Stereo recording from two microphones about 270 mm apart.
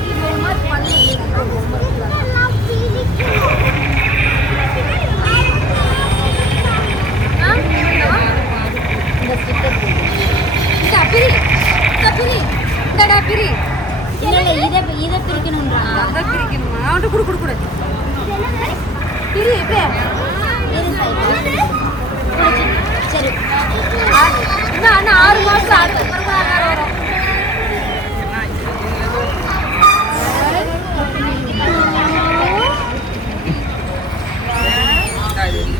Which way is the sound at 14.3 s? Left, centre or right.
Left.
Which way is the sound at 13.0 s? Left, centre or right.
Centre.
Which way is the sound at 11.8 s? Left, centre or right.
Centre.